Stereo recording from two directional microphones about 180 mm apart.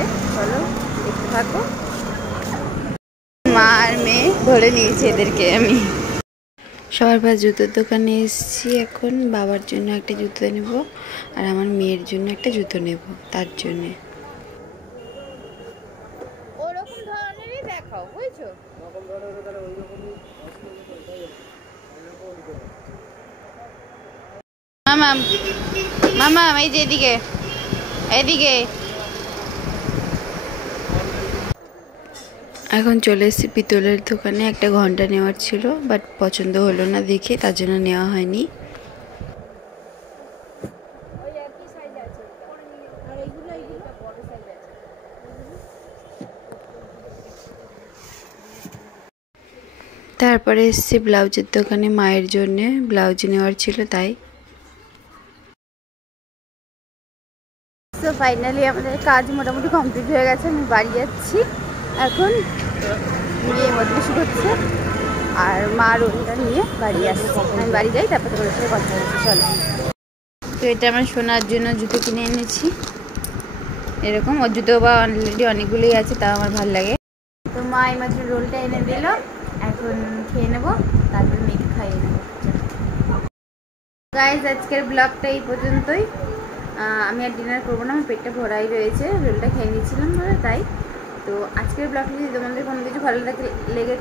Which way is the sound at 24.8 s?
5° left (ahead or behind).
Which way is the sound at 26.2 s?
5° left (ahead or behind).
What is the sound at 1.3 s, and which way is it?
Speech, 10° left (ahead or behind).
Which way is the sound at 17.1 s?
25° right (ahead or behind).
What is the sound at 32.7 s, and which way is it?
Speech, 55° left (ahead or behind).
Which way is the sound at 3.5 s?
5° left (ahead or behind).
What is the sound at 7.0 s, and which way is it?
Speech, 55° left (ahead or behind).